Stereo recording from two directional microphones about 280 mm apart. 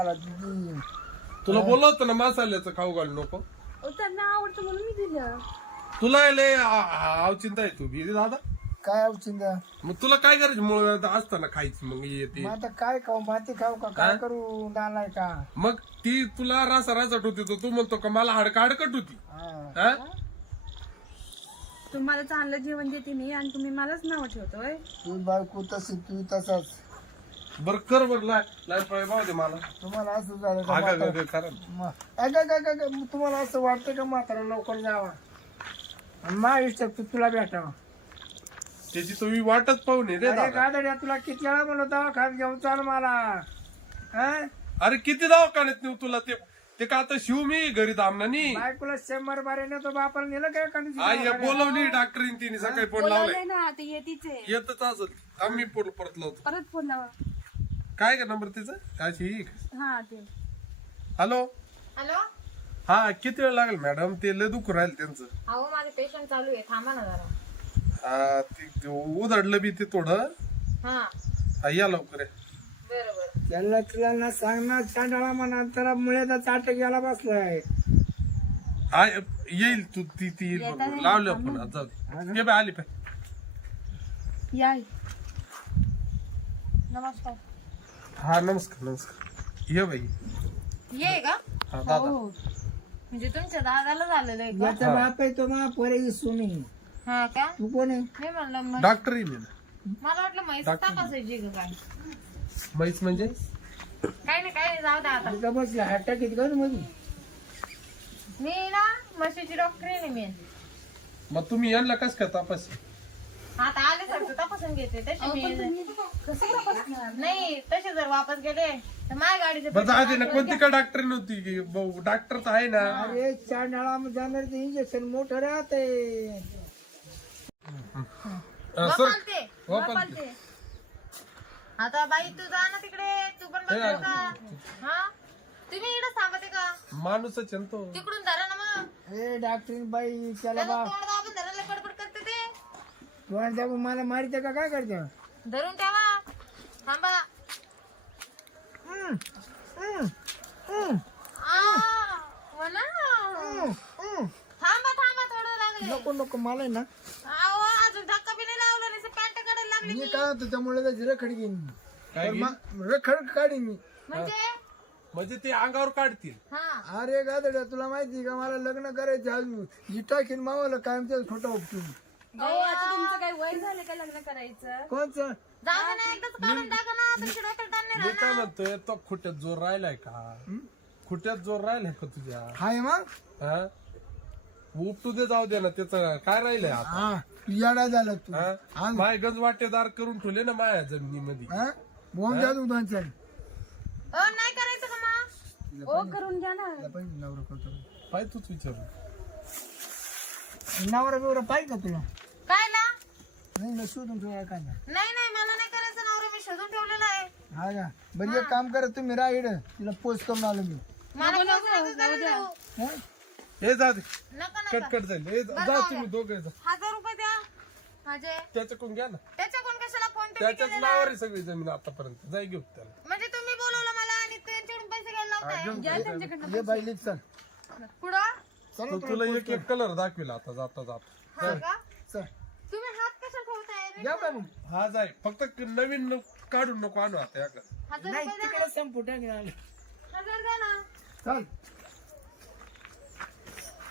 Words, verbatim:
तुला बोललो होतं ना मसाल्याचं खाऊ घालू नको. त्यांना आवडतं म्हणून मी दिलं. तुला लय आवचिंता आहे तू बी दादा. काय आवचिंता? मग तुला काय करायचं मुळे असताना खायची मग येते. आता काय खाऊ माती खाऊ का काय करू नालाय का. मग ती तुला रासा रासट होती तर तू म्हणतो का मला हाडका हाडकट होती. तुम्हाला चांगलं जेवण देते नाही आणि तुम्ही मलाच नाव ठेवतोय. तू बायको तशी तू तसाच. बर कर बर लाय पाहिजे मला. तुम्हाला असं झालं तुम्हाला असं वाटतं का म्हातारा लवकर जावा मा इष्ट तुला भेटावा. त्याची तुम्ही वाटच पाहून रे. तुला किती वेळा म्हणलं दवाखान्यात घेऊन चाल मला. अरे किती दवाखान्यात नेऊ तुला. ते ते का आता शिव मी घरी थांबणार बायकोला शंभर बारे ना तो बापाला नेलं काय बोलवली डॉक्टरीन तिने सकाळी फोन लावलाय. येतच असत आम्ही फोन परत लावतो. परत फोन लावा. काय का नंबर तिचा. हॅलो हॅलो हा किती वेळ लागेल मॅडम. ते लय दुखू राहील त्यांचं. अहो माझं पेशंट चालू आहे थांबा ना जरा. हा ते उधडलं बी ते थोडं. हा या लवकर. त्यांना तुला सांगणार चांडाळा म्हणा तर मुळ्याचा चाट गेला बसलाय. हा येईल तू ती ती लावलं पण जाऊ दे आली पाहिजे. नमस्कार. हा नमस्कार नमस्कार. ये बाई ये का. हा दादा म्हणजे तुमच्या दादाला झालेलं आहे. याचा बाप आहे तो मला पोरे सुनी. हा का. तू कोण आहे. मी म्हणलं डॉक्टर आहे मी. मला वाटलं म्हैस तपासायची का काय. म्हैस म्हणजे काय नाही काय जाऊ द्या आता. बस हॅटा किती का मध्ये. मी ना म्हशीची डॉक्टर आहे मी. मग तुम्ही यांना कस काय तपास. आता आले सर तपासून घेते तसे. नाही तसे जर वापस गेले तर माझ्या गाडीचे कोणती का डॉक्टर नव्हती. डॉक्टर तर आहे ना. अरे चांडाळा जाणार ते इंजेक्शन मोठं राहते. आता बाई तू जा ना तिकडे. तू पण बघ का. हा तुम्ही इकडे थांबते का. माणूसच तिकडून धरा ना मग. ए डॉक्टर बाई त्याला आपण धरायला पडपड करते ते. मला मारते का काय करते. धरून ठेवा थांबा. थांबा थांबा थोडं लागलं. नको नको मला ना. अजून धक्का बी नाही लावला नाही. पॅन्ट काढायला लागली. मी काय होतं त्यामुळे रखड घेईन. रखड काढीन मी. म्हणजे म्हणजे ते अंगावर काढतील. अरे गादड्या तुला माहिती का मला लग्न करायचं अजून इटाकीन मावाला कायमच खोटा उपटून. तुमचं काही वय झालं का लग्न करायचं. कोणचं मी काय म्हणतोय तो खुट्यात जोर राहिलाय का. खुट्यात जोर राहिलाय का तुझ्या. हाय मग उपटू दे जाऊ दे ना. त्याचं काय राहिलंय आता. येडा झाला तू. माय गज वाटेदार करून ठेवले ना माझ्या जमिनीमध्ये. नाही करायचं का मग. करून द्या ना. नवरा करतो पाय तूच विचारू. नवरा बिवरा पाहिजे का तुला. काय ना नाही शोधून ठेवा काय. नाही नाही मला नाही करायचं नवरा. मी शोधून ठेवलेला आहे. हा का. बरं एक काम करा तुम्ही राईड तिला पोस्ट करून आलो मी. हे जा कट कट जाईल. जा तुम्ही दोघे जा. हजार रुपये द्या माझे. त्याच्याकडून घ्या ना. त्याच्याकडून कशाला फोन. त्याच्याच नावावर आहे सगळी जमीन आतापर्यंत. जाय घेऊ त्याला. म्हणजे तुम्ही बोलवलं मला आणि त्यांच्याकडून पैसे घ्यायला लावताय. ये बाई चल पुढं. तुला एक एक कलर दाखविला आता जाता जाता. तुम्ही हात कशा ठेवताय. हा जाय फक्त नवीन काढून नको आणू आता. तिकडे संपुटा हजार द्या ना. चल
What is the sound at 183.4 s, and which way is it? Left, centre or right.
Speech, centre.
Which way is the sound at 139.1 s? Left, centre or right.
Centre.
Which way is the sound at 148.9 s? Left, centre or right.
Centre.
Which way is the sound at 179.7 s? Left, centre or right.
Centre.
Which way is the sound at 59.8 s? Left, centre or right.
Centre.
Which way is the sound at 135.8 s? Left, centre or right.
Centre.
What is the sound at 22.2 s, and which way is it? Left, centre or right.
A woman's voice, centre.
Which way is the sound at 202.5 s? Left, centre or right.
Centre.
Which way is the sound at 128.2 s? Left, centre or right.
Centre.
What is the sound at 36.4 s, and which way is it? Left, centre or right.
Speech, centre.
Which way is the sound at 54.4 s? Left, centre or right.
Centre.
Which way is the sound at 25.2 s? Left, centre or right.
Centre.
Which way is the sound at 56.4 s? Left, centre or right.
Centre.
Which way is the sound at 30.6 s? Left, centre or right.
Centre.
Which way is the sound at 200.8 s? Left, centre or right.
Centre.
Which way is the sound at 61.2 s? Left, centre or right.
Centre.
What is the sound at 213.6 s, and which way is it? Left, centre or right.
A child's voice, centre.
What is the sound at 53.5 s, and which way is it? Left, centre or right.
A woman's voice, centre.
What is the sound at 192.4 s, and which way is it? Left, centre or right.
A man's voice, centre.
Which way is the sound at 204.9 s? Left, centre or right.
Centre.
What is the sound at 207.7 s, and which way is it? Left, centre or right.
Speech, centre.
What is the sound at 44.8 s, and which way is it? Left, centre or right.
A man's voice, centre.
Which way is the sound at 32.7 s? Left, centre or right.
Centre.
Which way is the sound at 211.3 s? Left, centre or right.
Left.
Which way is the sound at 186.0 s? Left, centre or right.
Centre.